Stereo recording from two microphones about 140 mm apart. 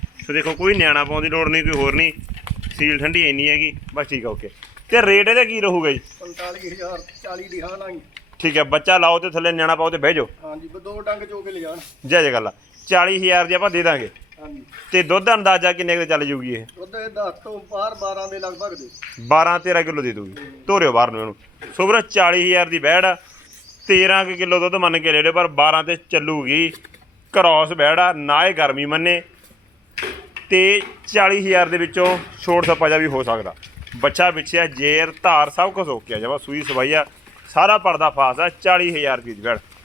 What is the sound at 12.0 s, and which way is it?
A man's voice, 10° right (ahead or behind).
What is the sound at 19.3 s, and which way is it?
A man's voice, 10° right (ahead or behind).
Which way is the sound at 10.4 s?
20° right (ahead or behind).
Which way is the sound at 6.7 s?
20° right (ahead or behind).